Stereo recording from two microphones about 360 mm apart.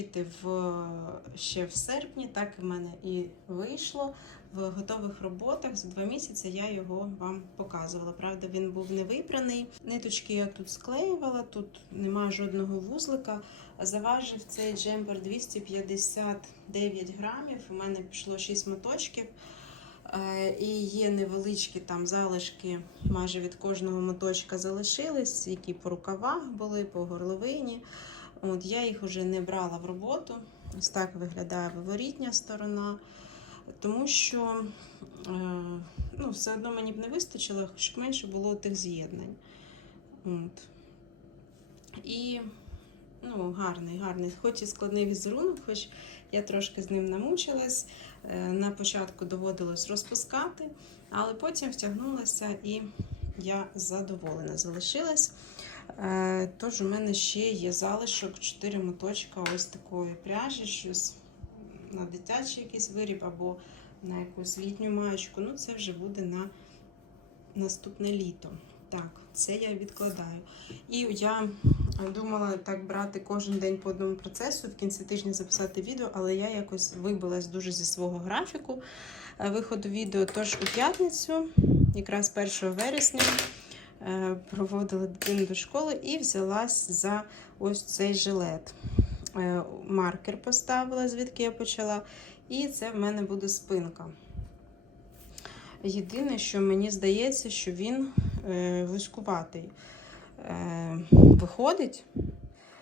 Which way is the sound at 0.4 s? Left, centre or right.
Right.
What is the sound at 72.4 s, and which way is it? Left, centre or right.
Speech, centre.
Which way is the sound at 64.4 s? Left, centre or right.
Left.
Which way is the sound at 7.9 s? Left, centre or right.
Centre.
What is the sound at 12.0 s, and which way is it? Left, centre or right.
A woman's voice, centre.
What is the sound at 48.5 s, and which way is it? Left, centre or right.
Speech, centre.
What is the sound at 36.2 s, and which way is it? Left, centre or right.
Speech, centre.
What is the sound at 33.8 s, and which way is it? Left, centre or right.
Speech, centre.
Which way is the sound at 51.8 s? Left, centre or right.
Centre.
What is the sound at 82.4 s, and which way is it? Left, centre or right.
Speech, centre.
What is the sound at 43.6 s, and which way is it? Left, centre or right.
Speech, centre.